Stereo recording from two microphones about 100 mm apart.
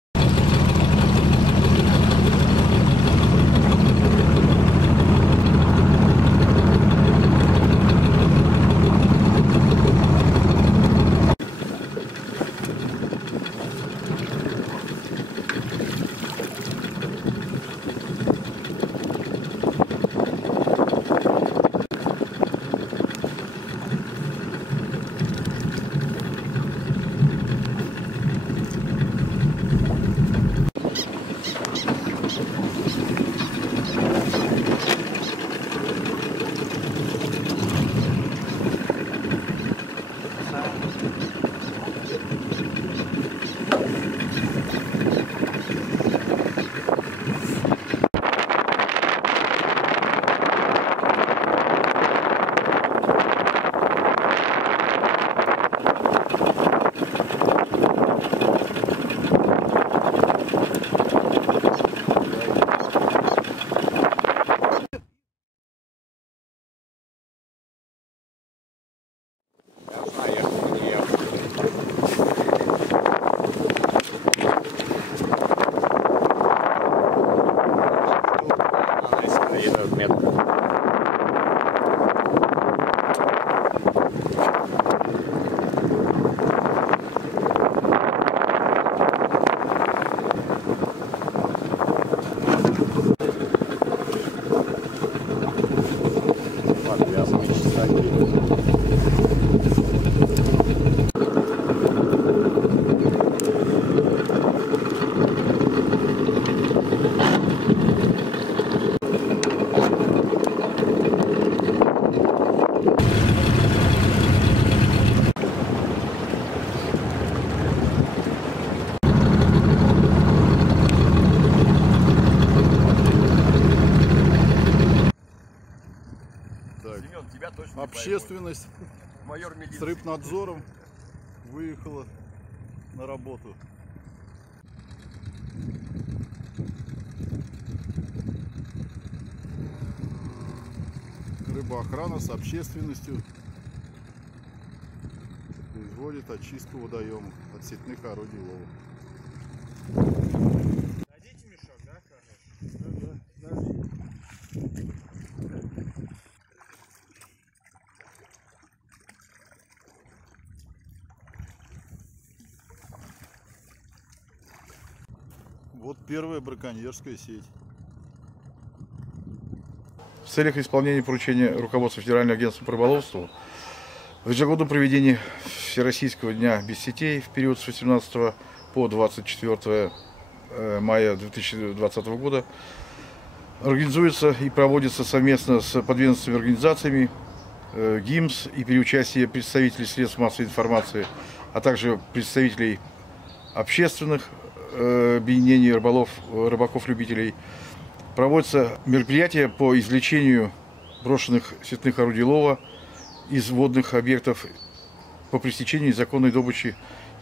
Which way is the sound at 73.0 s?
35° left (ahead or behind).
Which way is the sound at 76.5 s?
35° left (ahead or behind).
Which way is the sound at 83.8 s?
55° left (ahead or behind).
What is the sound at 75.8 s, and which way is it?
Wind noise, 45° left (ahead or behind).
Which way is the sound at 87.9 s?
25° right (ahead or behind).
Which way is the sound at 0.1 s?
55° left (ahead or behind).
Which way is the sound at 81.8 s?
50° left (ahead or behind).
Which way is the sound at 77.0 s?
65° left (ahead or behind).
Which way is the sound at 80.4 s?
45° left (ahead or behind).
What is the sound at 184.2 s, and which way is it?
Speech, centre (ahead or behind).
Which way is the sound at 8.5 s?
25° left (ahead or behind).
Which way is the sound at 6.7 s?
20° left (ahead or behind).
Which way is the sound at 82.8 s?
35° left (ahead or behind).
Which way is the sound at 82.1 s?
40° left (ahead or behind).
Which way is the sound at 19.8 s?
60° left (ahead or behind).